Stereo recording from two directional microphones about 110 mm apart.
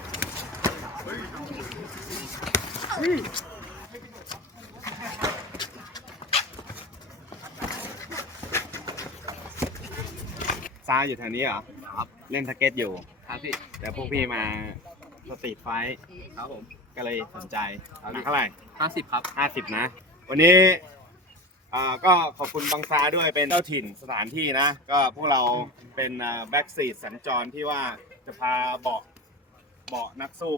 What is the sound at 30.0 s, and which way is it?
Speech, 30° right (ahead or behind).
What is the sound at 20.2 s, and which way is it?
Speech, 30° right (ahead or behind).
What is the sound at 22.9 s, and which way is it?
Speech, 35° right (ahead or behind).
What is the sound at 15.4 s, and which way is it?
Speech, 20° right (ahead or behind).